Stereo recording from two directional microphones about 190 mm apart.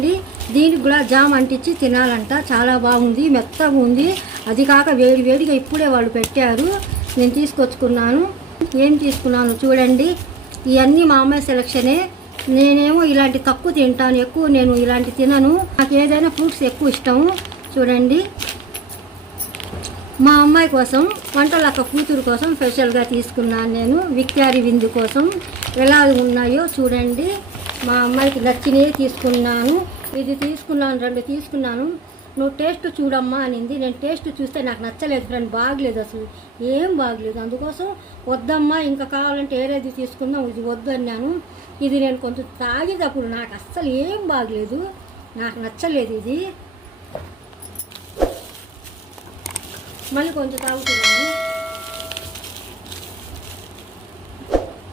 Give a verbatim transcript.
దీనికి కూడా జామ్ అంటించి తినాలంట. చాలా బాగుంది, మెత్తగా ఉంది. అది కాక వేడి వేడిగా ఇప్పుడే వాళ్ళు పెట్టారు, నేను తీసుకొచ్చుకున్నాను. ఏం తీసుకున్నాను చూడండి. ఇవన్నీ మా అమ్మాయి సెలక్షనే. నేనేమో ఇలాంటి తక్కువ తింటాను, ఎక్కువ నేను ఇలాంటి తినను. నాకు ఏదైనా ఫ్రూట్స్ ఎక్కువ ఇష్టము. చూడండి, మా అమ్మాయి కోసం, వంటలక్క కూతురు కోసం స్పెషల్గా తీసుకున్నాను నేను. విక్టారీ విందు కోసం ఎలా ఉన్నాయో చూడండి. మా అమ్మాయికి నచ్చినవి తీసుకున్నాను. ఇది తీసుకున్నాను, రెండు తీసుకున్నాను. నువ్వు టేస్ట్ చూడమ్మా అనింది. నేను టేస్ట్ చూస్తే నాకు నచ్చలేదు ఫ్రెండ్, బాగలేదు, అసలు ఏం బాగలేదు. అందుకోసం వద్దమ్మా, ఇంకా కావాలంటే ఏరేది తీసుకుందాం, ఇది వద్దు అన్నాను. ఇది నేను కొంచెం తాగేటప్పుడు నాకు అస్సలు ఏం బాగలేదు, నాకు నచ్చలేదు ఇది. మళ్ళీ కొంచెం తాగుతున్నాను.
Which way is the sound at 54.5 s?
Centre (ahead or behind).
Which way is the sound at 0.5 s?
50° right (ahead or behind).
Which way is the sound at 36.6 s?
45° right (ahead or behind).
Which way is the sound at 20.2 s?
50° right (ahead or behind).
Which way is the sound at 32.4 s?
50° right (ahead or behind).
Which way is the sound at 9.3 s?
55° right (ahead or behind).